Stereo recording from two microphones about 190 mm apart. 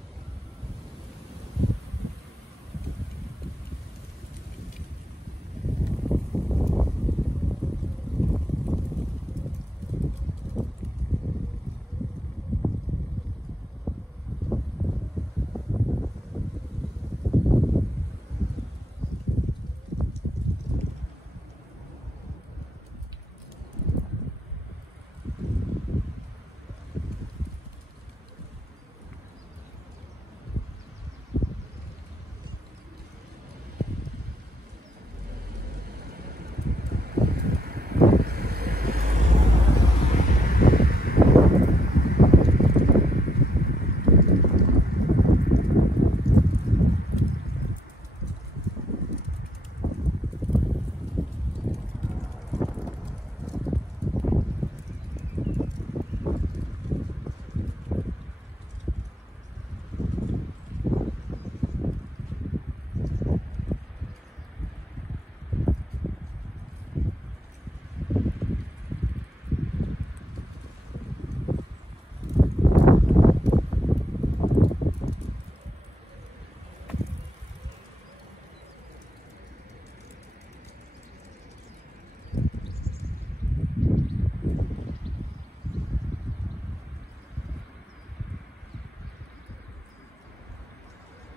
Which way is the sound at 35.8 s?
55° right (ahead or behind).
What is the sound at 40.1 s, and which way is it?
Vehicle, 45° left (ahead or behind).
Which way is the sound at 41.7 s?
50° left (ahead or behind).